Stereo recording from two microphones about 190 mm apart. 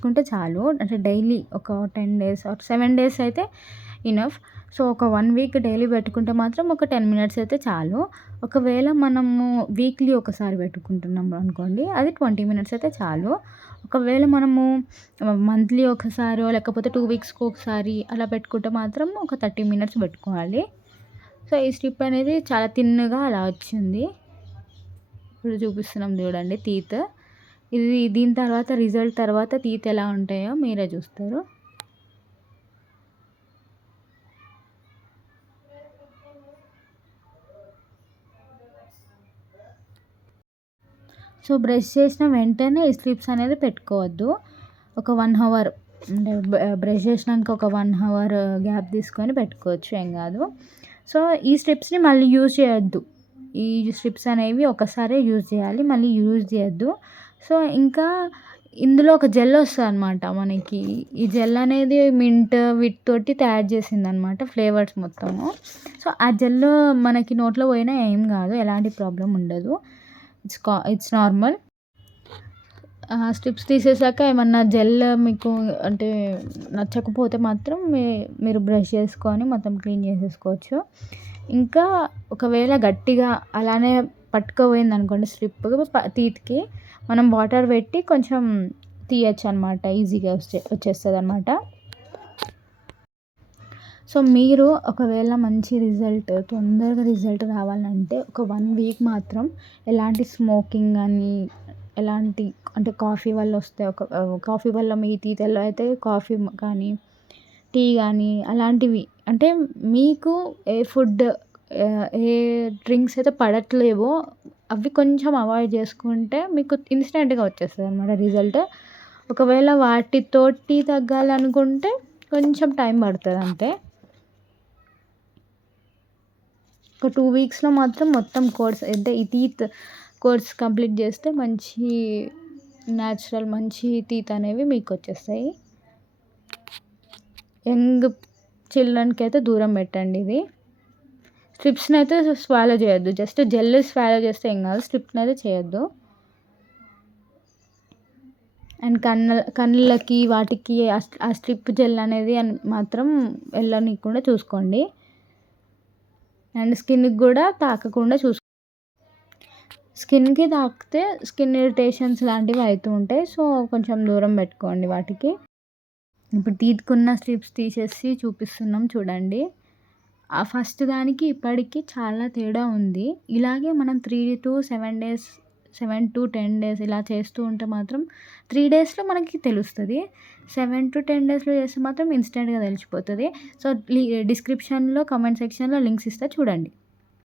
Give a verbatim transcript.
కుంటే చాలు. అంటే డైలీ ఒక ten days are seven days అయితే ఇనఫ్. సో ఒక వన్ వీక్ డైలీ పెట్టుకుంటే మాత్రం ఒక టెన్ మినిట్స్ అయితే చాలు. ఒకవేళ మనము వీక్లీ ఒకసారి పెట్టుకుంటున్నాం అనుకోండి, అది ట్వంటీ మినిట్స్ అయితే చాలు. ఒకవేళ మనము మంత్లీ ఒకసారో లేకపోతే టూ వీక్స్కి ఒకసారి అలా పెట్టుకుంటే మాత్రం ఒక థర్టీ మినిట్స్ పెట్టుకోవాలి. సో ఈ స్ట్రిప్ అనేది చాలా థిన్గా అలా వచ్చింది. ఇప్పుడు చూపిస్తున్నాం చూడండి టీత్. ఇది దీని తర్వాత రిజల్ట్ తర్వాత టీత్ ఎలా ఉంటాయో మీరే చూస్తారు. సో బ్రష్ చేసిన వెంటనే ఈ స్ట్రిప్స్ అనేది పెట్టుకోవద్దు. ఒక వన్ అవర్ అంటే బ్రష్ చేసినాక ఒక వన్ అవర్ గ్యాప్ తీసుకొని పెట్టుకోవచ్చు, ఏం కాదు. సో ఈ స్ట్రిప్స్ని మళ్ళీ యూజ్ చేయొద్దు. ఈ స్ట్రిప్స్ అనేవి ఒకసారి యూజ్ చేయాలి, మళ్ళీ యూజ్ చేయొద్దు. సో ఇంకా ఇందులో ఒక జెల్ వస్తుంది అనమాట మనకి. ఈ జెల్ అనేది మింట్ వీటితోటి తయారు చేసింది అనమాట, ఫ్లేవర్స్ మొత్తము. సో ఆ జెల్ మనకి నోట్లో పోయినా ఏం కాదు, ఎలాంటి ప్రాబ్లం ఉండదు. ఇట్స్ కా ఇట్స్ నార్మల్. స్ట్రిప్స్ తీసేసాక ఏమన్నా జెల్ మీకు అంటే నచ్చకపోతే మాత్రం మీ మీరు బ్రష్ చేసుకొని మొత్తం క్లీన్ చేసేసుకోవచ్చు. ఇంకా ఒకవేళ గట్టిగా అలానే పట్టుకుపోయింది అనుకోండి స్ట్రిప్ టీత్కి, మనం వాటర్ పెట్టి కొంచెం తీయచ్చు అనమాట, ఈజీగా వచ్చే వచ్చేస్తుంది అనమాట. సో మీరు ఒకవేళ మంచి రిజల్ట్ తొందరగా రిజల్ట్ రావాలంటే ఒక వన్ వీక్ మాత్రం ఎలాంటి స్మోకింగ్ కానీ ఎలాంటి అంటే కాఫీ వల్ల వస్తే ఒక కాఫీ వల్ల మీ టీతల్లో అయితే కాఫీ కానీ టీ కానీ అలాంటివి అంటే మీకు ఏ ఫుడ్ ఏ డ్రింక్స్ అయితే పడట్లేవో అవి కొంచెం అవాయిడ్ చేసుకుంటే మీకు ఇన్స్టెంట్గా వచ్చేస్తుంది అనమాట రిజల్ట్. ఒకవేళ వాటితోటి తగ్గాలనుకుంటే కొంచెం టైం పడుతుంది అంతే. ఒక టూ వీక్స్లో మాత్రం మొత్తం కోర్స్ అంటే ఈ టీత్ కోర్స్ కంప్లీట్ చేస్తే మంచి న్యాచురల్ మంచి టీత్ అనేవి మీకు వచ్చేస్తాయి. యంగ్ చిల్డ్రన్కి అయితే దూరం పెట్టండి ఇది. స్ట్రిప్స్ని అయితే స్వాలో చేయొద్దు, జస్ట్ జెల్ స్వాలో చేస్తే ఏం కాదు, స్ట్రిప్ని అయితే చేయొద్దు. అండ్ కన్ను కళ్ళకి వాటికి ఆ స్ట్రిప్ జెల్ అనేది మాత్రం వెళ్ళనీయకుండా చూసుకోండి. అండ్ స్కిన్కి కూడా తాకకుండా చూసుకో. స్కిన్కి తాకితే స్కిన్ ఇరిటేషన్స్ లాంటివి అవుతూ ఉంటాయి, సో కొంచెం దూరం పెట్టుకోండి వాటికి. ఇప్పుడు టీత్కున్న స్ట్రిప్స్ తీసేసి చూపిస్తున్నాం చూడండి. ఆ ఫస్ట్ దానికి ఇప్పటికి చాలా తేడా ఉంది. ఇలాగే మనం three to seven days seven to ten days ఇలా చేస్తూ ఉంటే మాత్రం త్రీ డేస్లో మనకి తెలుస్తుంది. సెవెన్ టు టెన్ డేస్లో చేస్తే మాత్రం ఇన్స్టెంట్గా తెలిసిపోతుంది. సో డిస్క్రిప్షన్లో కామెంట్ సెక్షన్లో లింక్స్ ఇస్తా చూడండి.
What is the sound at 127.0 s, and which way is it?
Speech, 20° right (ahead or behind).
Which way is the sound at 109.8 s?
20° right (ahead or behind).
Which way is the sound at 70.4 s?
15° right (ahead or behind).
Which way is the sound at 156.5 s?
15° right (ahead or behind).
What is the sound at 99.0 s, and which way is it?
A woman's voice, 5° right (ahead or behind).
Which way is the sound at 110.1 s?
5° right (ahead or behind).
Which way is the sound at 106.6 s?
30° right (ahead or behind).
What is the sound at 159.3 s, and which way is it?
A woman's voice, 20° right (ahead or behind).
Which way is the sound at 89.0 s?
20° right (ahead or behind).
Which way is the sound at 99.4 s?
20° right (ahead or behind).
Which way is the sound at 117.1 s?
Centre (ahead or behind).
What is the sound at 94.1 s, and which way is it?
A woman's voice, 20° right (ahead or behind).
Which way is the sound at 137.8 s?
Centre (ahead or behind).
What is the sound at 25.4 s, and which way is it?
Speech, 5° right (ahead or behind).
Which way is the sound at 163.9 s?
15° right (ahead or behind).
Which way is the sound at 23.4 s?
10° right (ahead or behind).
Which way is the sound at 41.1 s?
20° right (ahead or behind).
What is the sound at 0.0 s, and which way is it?
A woman's voice, 15° right (ahead or behind).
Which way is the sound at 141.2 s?
10° right (ahead or behind).